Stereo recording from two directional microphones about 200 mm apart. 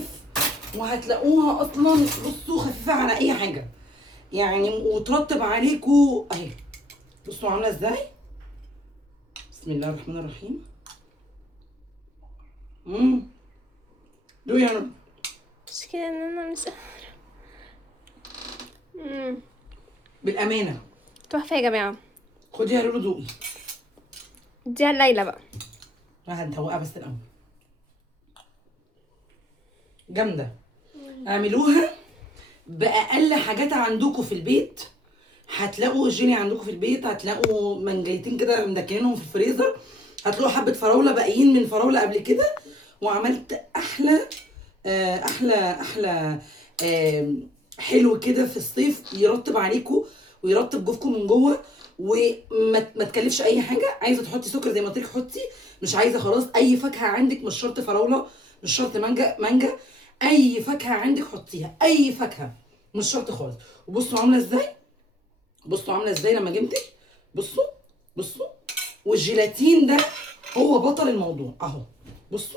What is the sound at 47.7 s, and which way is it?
Speech, 20° right (ahead or behind).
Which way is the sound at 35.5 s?
20° right (ahead or behind).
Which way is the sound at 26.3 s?
15° right (ahead or behind).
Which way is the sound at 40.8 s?
20° right (ahead or behind).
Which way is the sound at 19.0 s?
10° right (ahead or behind).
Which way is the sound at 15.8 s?
Centre (ahead or behind).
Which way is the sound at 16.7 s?
10° right (ahead or behind).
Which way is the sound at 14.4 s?
25° right (ahead or behind).